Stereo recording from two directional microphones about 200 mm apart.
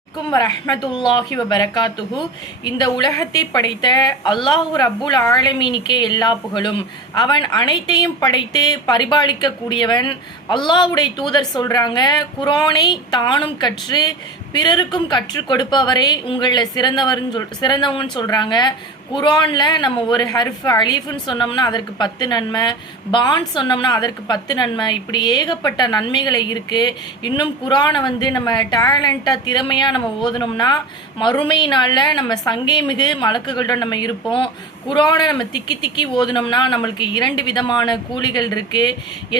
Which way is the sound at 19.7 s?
20° left (ahead or behind).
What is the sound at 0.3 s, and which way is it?
A woman's voice, 20° left (ahead or behind).